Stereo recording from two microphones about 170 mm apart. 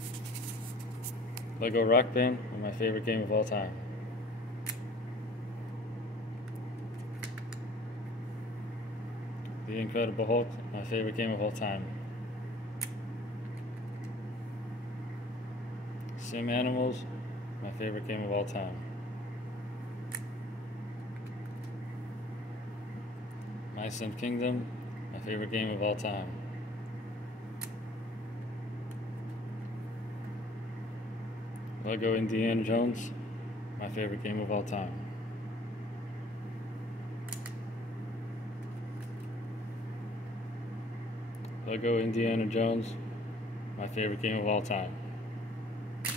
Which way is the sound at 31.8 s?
50° left (ahead or behind).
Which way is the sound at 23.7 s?
45° left (ahead or behind).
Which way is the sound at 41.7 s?
45° left (ahead or behind).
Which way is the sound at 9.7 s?
55° left (ahead or behind).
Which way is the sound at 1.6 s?
60° left (ahead or behind).